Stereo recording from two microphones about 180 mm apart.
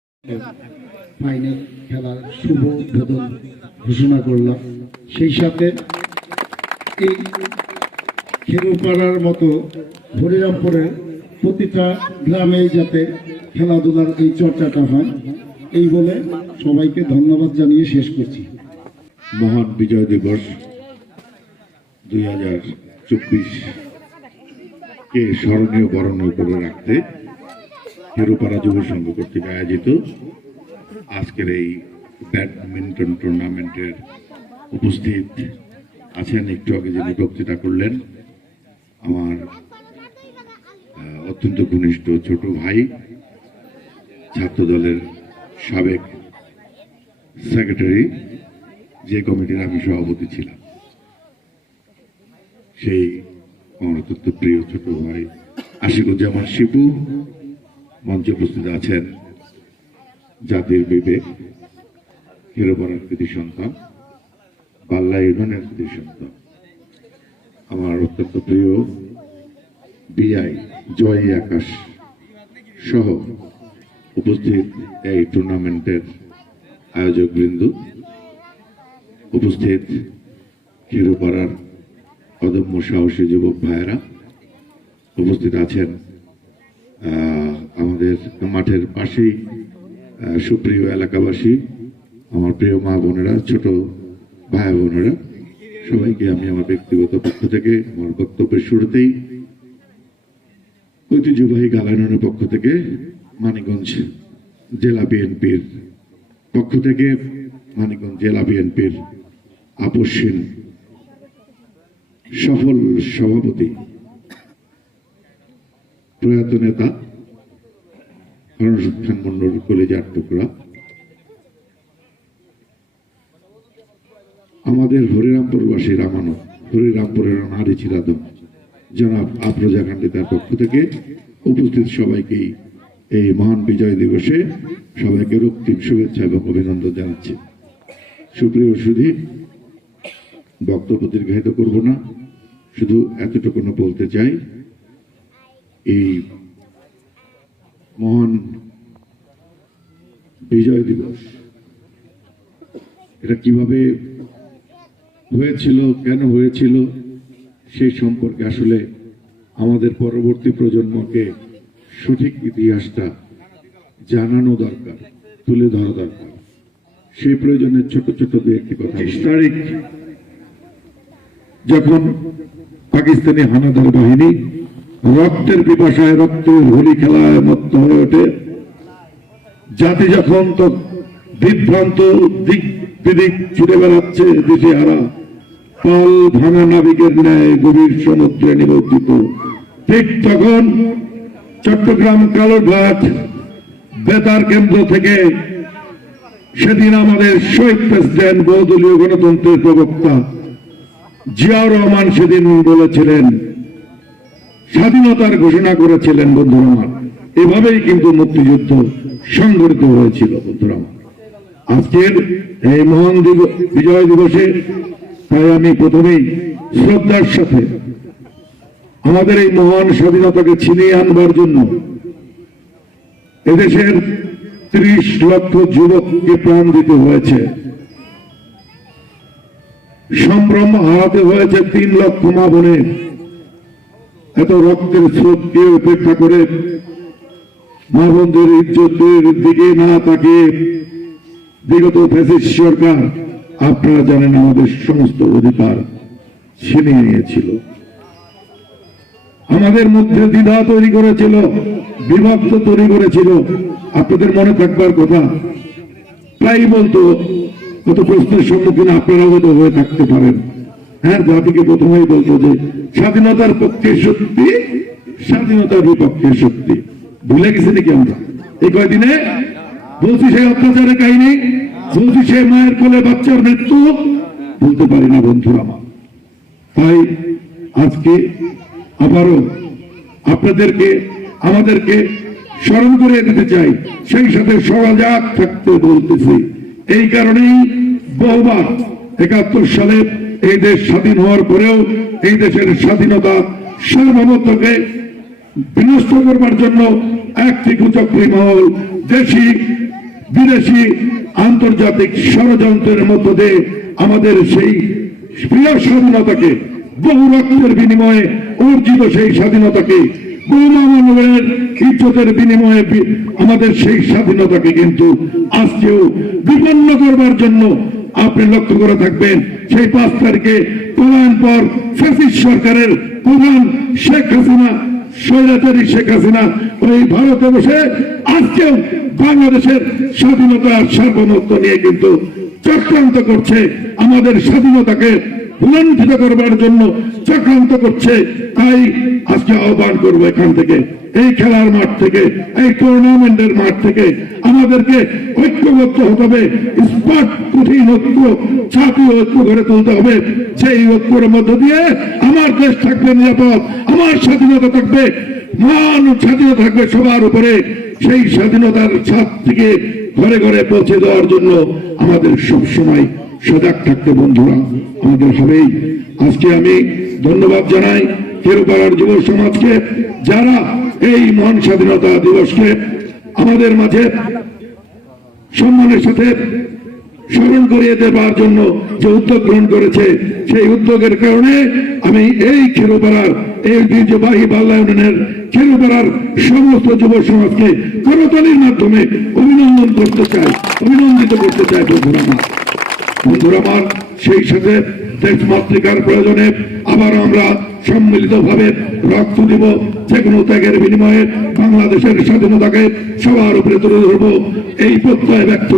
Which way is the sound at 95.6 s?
75° left (ahead or behind).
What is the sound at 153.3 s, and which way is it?
A man's voice, 70° left (ahead or behind).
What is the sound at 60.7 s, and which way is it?
A man's voice, 45° left (ahead or behind).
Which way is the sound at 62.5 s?
50° left (ahead or behind).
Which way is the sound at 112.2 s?
90° left.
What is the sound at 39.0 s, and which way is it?
Speech, 65° left (ahead or behind).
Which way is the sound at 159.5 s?
75° left (ahead or behind).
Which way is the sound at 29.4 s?
85° left.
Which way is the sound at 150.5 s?
70° left (ahead or behind).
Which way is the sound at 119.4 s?
70° left (ahead or behind).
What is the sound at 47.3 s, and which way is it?
Speech, 75° left (ahead or behind).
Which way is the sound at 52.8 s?
60° left (ahead or behind).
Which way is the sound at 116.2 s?
75° left (ahead or behind).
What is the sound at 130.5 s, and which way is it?
A man's voice, 80° left.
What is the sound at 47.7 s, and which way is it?
A man's voice, 60° left (ahead or behind).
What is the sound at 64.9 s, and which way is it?
A man's voice, 60° left (ahead or behind).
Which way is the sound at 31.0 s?
90° left.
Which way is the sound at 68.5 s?
65° left (ahead or behind).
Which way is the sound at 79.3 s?
70° left (ahead or behind).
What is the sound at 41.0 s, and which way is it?
Speech, 70° left (ahead or behind).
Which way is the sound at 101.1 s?
80° left.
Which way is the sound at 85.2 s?
75° left (ahead or behind).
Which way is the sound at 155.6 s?
70° left (ahead or behind).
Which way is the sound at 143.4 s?
70° left (ahead or behind).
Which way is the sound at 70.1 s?
70° left (ahead or behind).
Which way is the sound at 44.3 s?
70° left (ahead or behind).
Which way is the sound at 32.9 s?
70° left (ahead or behind).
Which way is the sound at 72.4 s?
75° left (ahead or behind).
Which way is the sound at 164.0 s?
80° left.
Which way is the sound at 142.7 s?
75° left (ahead or behind).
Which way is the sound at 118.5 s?
75° left (ahead or behind).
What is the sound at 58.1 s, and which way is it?
A man's voice, 70° left (ahead or behind).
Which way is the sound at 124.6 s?
75° left (ahead or behind).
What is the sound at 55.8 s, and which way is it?
A man's voice, 70° left (ahead or behind).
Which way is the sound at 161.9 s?
75° left (ahead or behind).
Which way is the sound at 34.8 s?
55° left (ahead or behind).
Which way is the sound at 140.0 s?
25° left (ahead or behind).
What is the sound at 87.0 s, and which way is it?
Speech, 70° left (ahead or behind).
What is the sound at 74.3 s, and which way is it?
Speech, 75° left (ahead or behind).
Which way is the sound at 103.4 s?
80° left.